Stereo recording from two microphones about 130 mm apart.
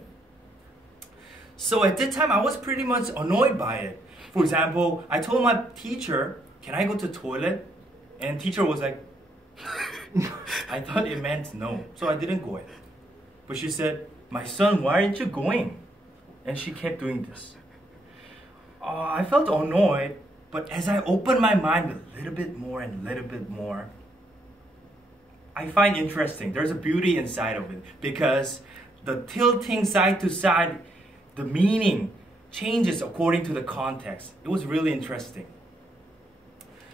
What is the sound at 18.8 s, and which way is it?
Speech, 10° right (ahead or behind).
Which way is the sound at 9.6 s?
Centre (ahead or behind).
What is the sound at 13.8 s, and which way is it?
Speech, 15° right (ahead or behind).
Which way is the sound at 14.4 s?
5° left (ahead or behind).